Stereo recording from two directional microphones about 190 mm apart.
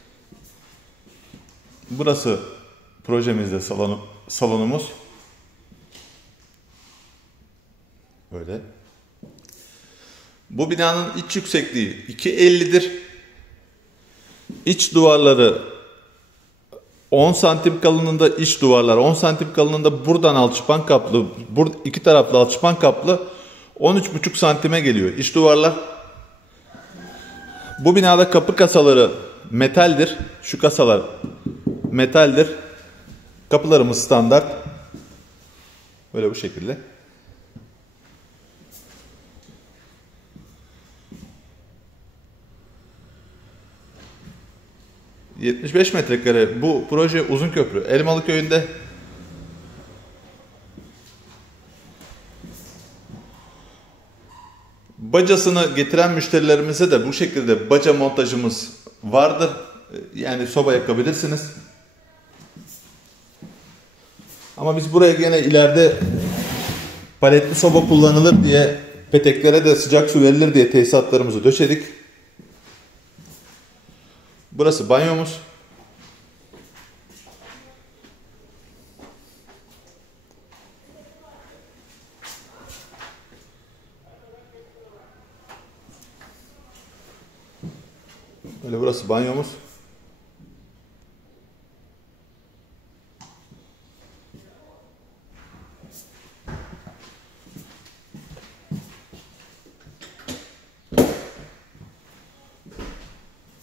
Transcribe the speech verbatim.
Burası projemizde salonu, salonumuz. Böyle. Bu binanın iç yüksekliği iki ellidir. İç duvarları on santim kalınlığında, iç duvarlar on santim kalınlığında, buradan alçıpan kaplı, iki taraflı alçıpan kaplı on üç buçuk santime geliyor iç duvarlar. Bu binada kapı kasaları metaldir. Şu kasalar metaldir. Kapılarımız standart. Böyle bu şekilde. yetmiş beş metrekare bu proje Uzunköprü Elmalıköy'ünde. Bacasını getiren müşterilerimize de bu şekilde baca montajımız vardır. Yani soba yakabilirsiniz. Ama biz buraya gene ileride paletli soba kullanılır diye, peteklere de sıcak su verilir diye tesisatlarımızı döşedik. Burası banyomuz. Böyle burası banyomuz.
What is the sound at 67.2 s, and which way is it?
A man's voice, 15° left (ahead or behind).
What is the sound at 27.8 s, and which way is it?
A man's voice, 10° left (ahead or behind).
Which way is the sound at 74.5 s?
Centre (ahead or behind).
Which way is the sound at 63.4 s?
5° right (ahead or behind).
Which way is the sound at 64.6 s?
10° left (ahead or behind).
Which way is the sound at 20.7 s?
10° left (ahead or behind).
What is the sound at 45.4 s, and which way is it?
A man's voice, 5° left (ahead or behind).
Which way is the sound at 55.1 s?
5° left (ahead or behind).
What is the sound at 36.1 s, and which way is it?
A man's voice, 10° left (ahead or behind).